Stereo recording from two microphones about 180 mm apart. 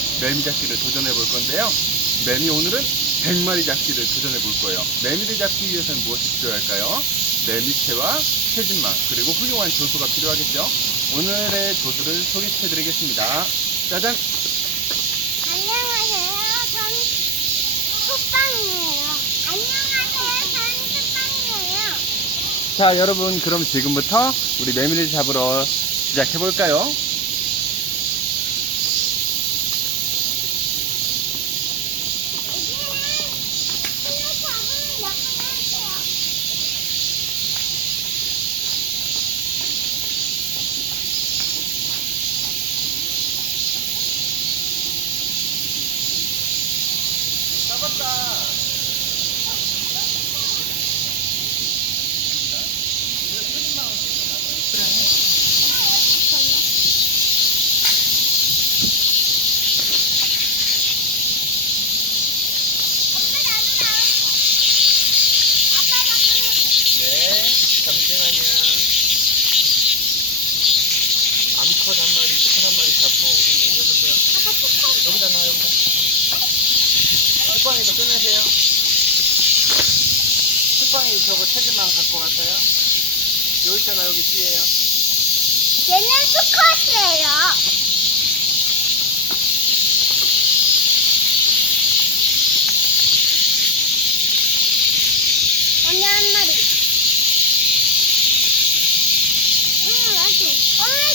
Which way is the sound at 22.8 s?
25° left (ahead or behind).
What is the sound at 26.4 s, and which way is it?
Speech, 10° right (ahead or behind).